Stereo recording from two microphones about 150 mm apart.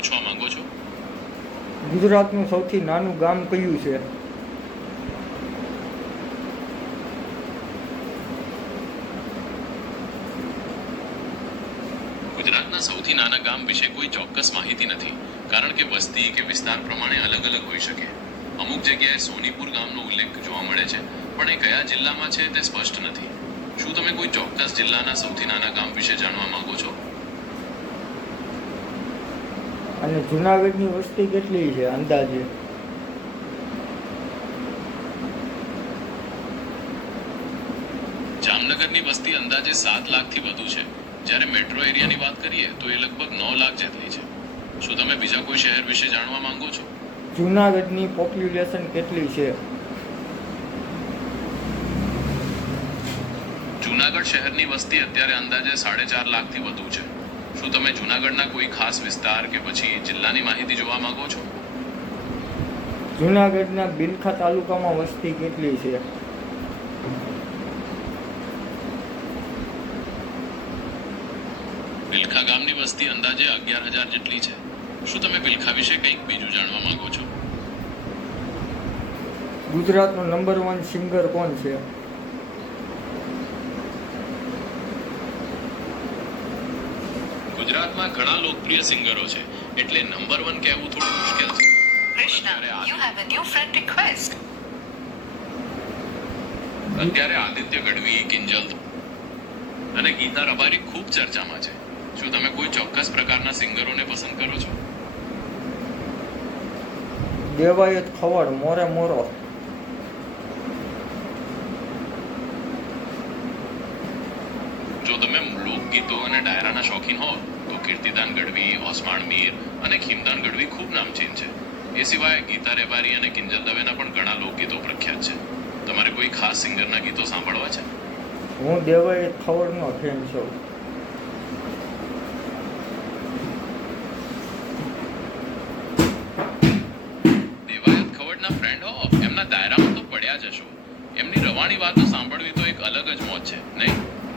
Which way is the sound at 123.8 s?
30° right (ahead or behind).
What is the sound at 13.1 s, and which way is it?
Speech, 40° right (ahead or behind).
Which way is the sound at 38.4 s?
45° right (ahead or behind).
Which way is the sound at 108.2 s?
5° right (ahead or behind).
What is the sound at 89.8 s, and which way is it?
Speech, 30° right (ahead or behind).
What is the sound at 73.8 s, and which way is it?
Speech, 45° right (ahead or behind).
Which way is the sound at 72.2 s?
45° right (ahead or behind).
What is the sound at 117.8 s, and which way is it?
Speech, 30° right (ahead or behind).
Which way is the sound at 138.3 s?
30° right (ahead or behind).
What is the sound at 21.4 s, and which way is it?
Speech, 30° right (ahead or behind).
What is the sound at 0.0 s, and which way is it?
Vehicle, 45° right (ahead or behind).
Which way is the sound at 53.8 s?
25° right (ahead or behind).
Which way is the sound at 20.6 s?
35° right (ahead or behind).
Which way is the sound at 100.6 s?
35° right (ahead or behind).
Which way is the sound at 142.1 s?
35° right (ahead or behind).